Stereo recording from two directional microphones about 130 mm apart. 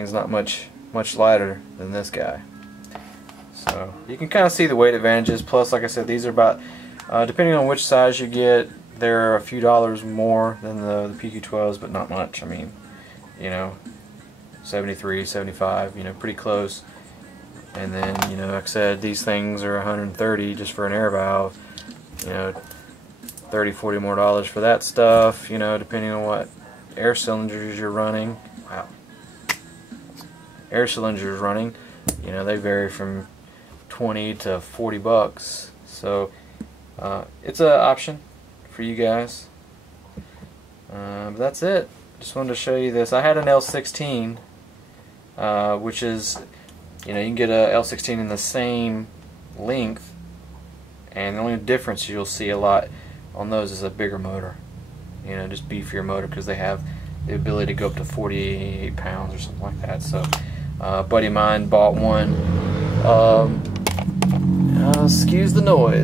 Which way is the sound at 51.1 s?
10° left (ahead or behind).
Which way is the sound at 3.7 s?
10° left (ahead or behind).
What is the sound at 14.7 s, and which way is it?
Speech, 15° left (ahead or behind).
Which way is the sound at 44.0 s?
10° left (ahead or behind).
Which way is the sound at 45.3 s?
15° left (ahead or behind).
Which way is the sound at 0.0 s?
15° left (ahead or behind).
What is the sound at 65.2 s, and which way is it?
Speech, 10° left (ahead or behind).